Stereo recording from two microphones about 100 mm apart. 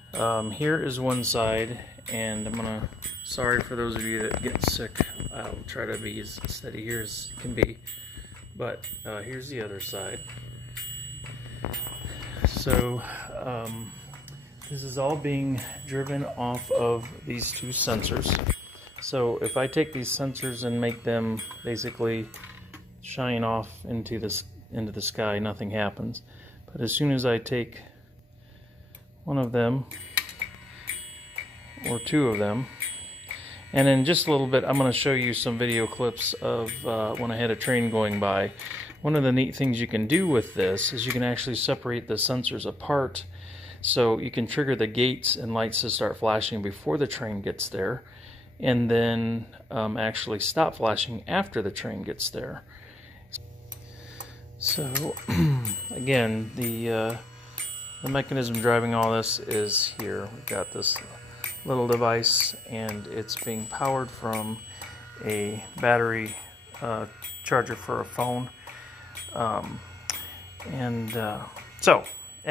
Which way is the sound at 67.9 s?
10° left (ahead or behind).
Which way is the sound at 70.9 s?
5° left (ahead or behind).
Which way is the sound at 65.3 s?
5° right (ahead or behind).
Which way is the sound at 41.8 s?
5° right (ahead or behind).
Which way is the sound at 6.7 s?
30° right (ahead or behind).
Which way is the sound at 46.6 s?
15° right (ahead or behind).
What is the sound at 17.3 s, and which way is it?
Speech, 15° right (ahead or behind).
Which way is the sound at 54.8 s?
5° right (ahead or behind).